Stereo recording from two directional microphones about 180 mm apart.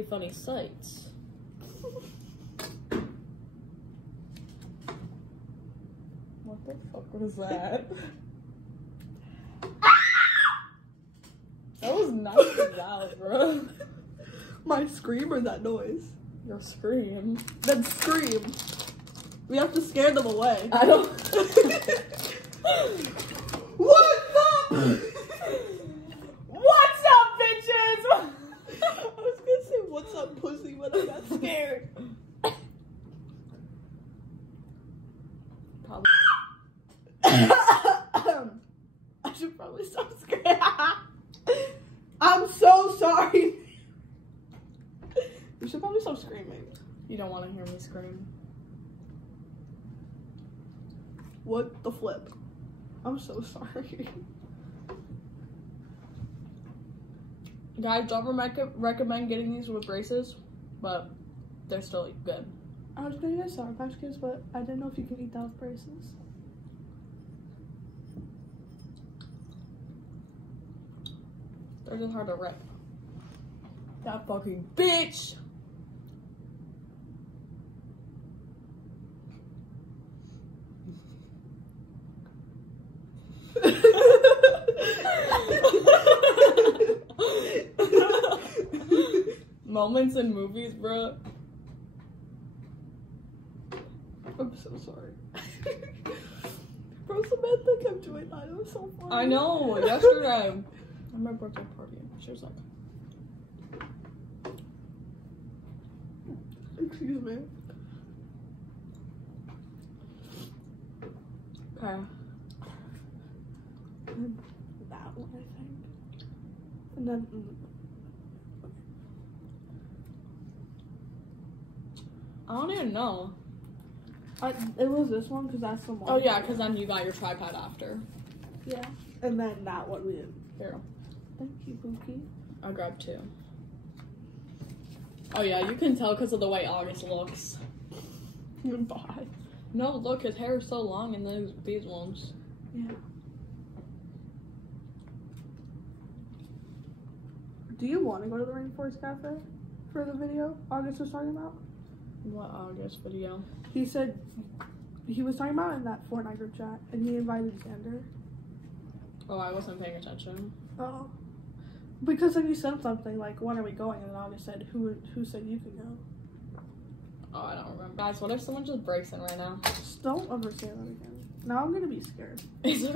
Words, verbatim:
funny sights. What the fuck was that? That was not too loud, bro. My scream or that noise? Your scream. Then scream. We have to scare them away. I don't. What's up? What's up, bitches? I was gonna say what's up, pussy, but I got scared. Probably. I should probably stop scaring. I'm so sorry. You should probably stop screaming. You don't want to hear me scream. What the flip? I'm so sorry. Guys, don't rec recommend getting these with braces, but they're still good. I was gonna get Sour Patch Kids, but I didn't know if you can eat that with braces. They're just hard to rip. That fucking bitch! Moments in movies, bro. I'm so sorry. Bro, Samantha kept doing that. It was so funny. I know. Yesterday, at my birthday party, she was like, "Excuse me." Okay. And that one, I think. And then. I don't even know. I, it was this one because that's the one. Oh yeah, because then you got your tripod after. Yeah. And then that one we did. Here. Thank you, Pookie. I grabbed two. Oh yeah, you can tell because of the way August looks. Bye. No, look, his hair is so long in those these ones. Yeah. Do you want to go to the Rainforest Cafe for the video August was talking about? What August video? He said he was talking about it in that Fortnite group chat, and he invited Xander. Oh, I wasn't paying attention. Oh, because then you said something like, "When are we going?" And August said, "Who who said you could go?" Oh, I don't remember. Guys, what if someone just breaks in right now? Just don't ever say that again. Now I'm gonna be scared.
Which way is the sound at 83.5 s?
10° right (ahead or behind).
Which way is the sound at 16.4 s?
20° left (ahead or behind).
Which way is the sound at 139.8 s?
25° left (ahead or behind).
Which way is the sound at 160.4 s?
5° right (ahead or behind).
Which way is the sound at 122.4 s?
25° left (ahead or behind).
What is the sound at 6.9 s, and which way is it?
A woman's voice, 20° left (ahead or behind).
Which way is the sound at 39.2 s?
5° right (ahead or behind).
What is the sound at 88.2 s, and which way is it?
Laughter, 10° right (ahead or behind).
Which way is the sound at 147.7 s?
10° right (ahead or behind).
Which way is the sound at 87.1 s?
25° left (ahead or behind).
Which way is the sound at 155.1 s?
10° right (ahead or behind).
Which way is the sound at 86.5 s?
25° left (ahead or behind).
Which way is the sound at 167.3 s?
25° left (ahead or behind).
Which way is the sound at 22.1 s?
20° left (ahead or behind).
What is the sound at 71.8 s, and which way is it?
Speech, 20° left (ahead or behind).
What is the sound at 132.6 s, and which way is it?
Speech, 25° left (ahead or behind).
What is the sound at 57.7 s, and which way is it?
A woman's voice, 25° left (ahead or behind).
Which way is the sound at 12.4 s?
10° right (ahead or behind).